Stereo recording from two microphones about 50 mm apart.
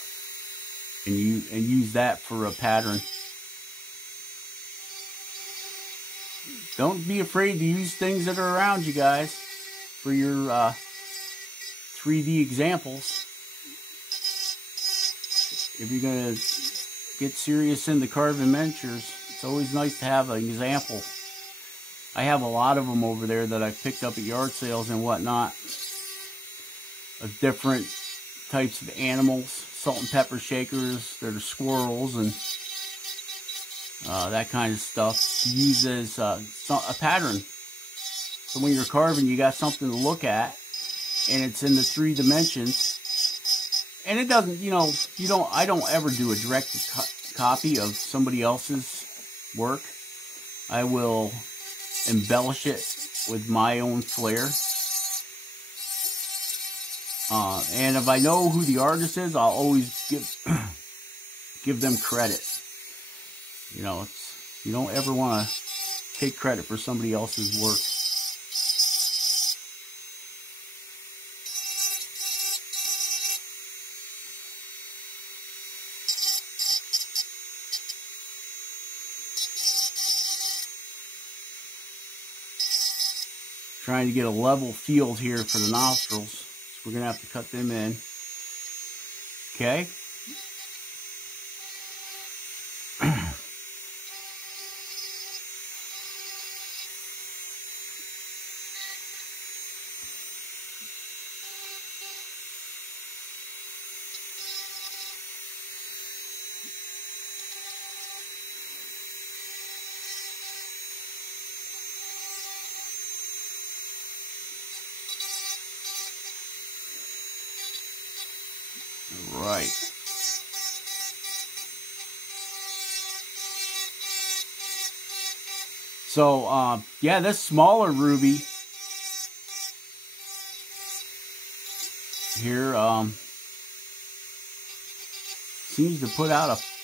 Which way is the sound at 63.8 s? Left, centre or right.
Centre.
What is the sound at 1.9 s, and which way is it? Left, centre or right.
Speech, centre.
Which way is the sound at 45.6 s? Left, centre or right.
Centre.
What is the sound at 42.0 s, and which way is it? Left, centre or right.
Music, centre.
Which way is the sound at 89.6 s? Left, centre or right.
Centre.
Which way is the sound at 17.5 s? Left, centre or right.
Centre.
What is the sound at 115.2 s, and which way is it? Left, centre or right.
Music, centre.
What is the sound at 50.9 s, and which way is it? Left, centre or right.
Speech, right.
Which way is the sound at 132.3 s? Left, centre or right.
Centre.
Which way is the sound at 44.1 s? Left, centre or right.
Centre.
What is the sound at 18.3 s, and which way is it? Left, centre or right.
Speech, centre.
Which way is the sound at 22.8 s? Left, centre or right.
Centre.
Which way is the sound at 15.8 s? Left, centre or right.
Centre.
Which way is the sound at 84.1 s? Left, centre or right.
Centre.